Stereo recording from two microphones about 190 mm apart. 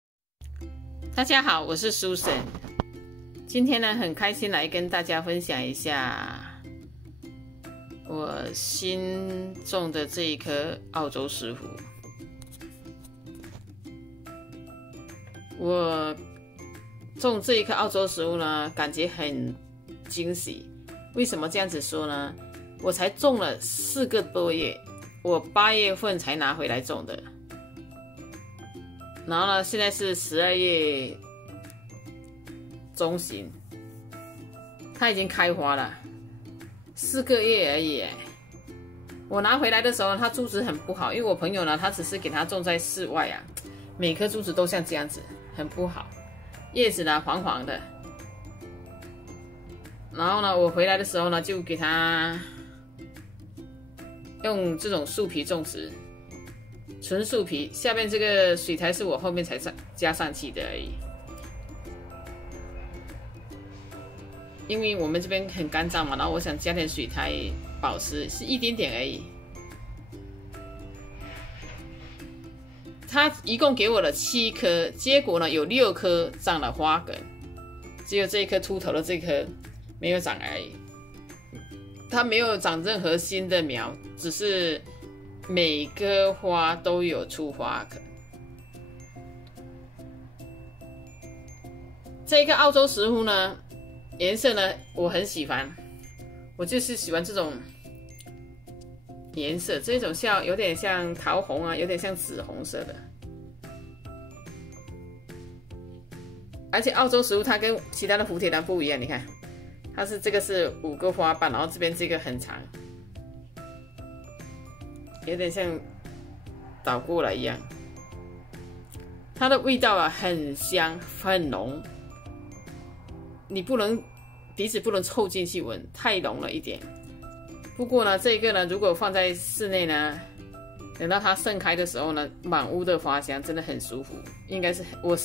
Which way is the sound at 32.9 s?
15° left (ahead or behind).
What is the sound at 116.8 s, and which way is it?
A woman's voice, 5° left (ahead or behind).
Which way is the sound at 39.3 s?
15° left (ahead or behind).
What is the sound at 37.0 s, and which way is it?
Speech, 15° left (ahead or behind).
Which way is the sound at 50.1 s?
10° left (ahead or behind).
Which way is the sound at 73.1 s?
5° right (ahead or behind).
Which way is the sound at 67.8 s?
5° right (ahead or behind).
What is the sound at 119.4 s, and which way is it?
A woman's voice, 10° left (ahead or behind).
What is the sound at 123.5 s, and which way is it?
A woman's voice, 10° left (ahead or behind).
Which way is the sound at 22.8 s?
10° left (ahead or behind).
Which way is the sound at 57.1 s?
5° left (ahead or behind).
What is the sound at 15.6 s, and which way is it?
A woman's voice, 5° left (ahead or behind).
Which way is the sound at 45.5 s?
5° left (ahead or behind).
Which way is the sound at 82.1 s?
5° right (ahead or behind).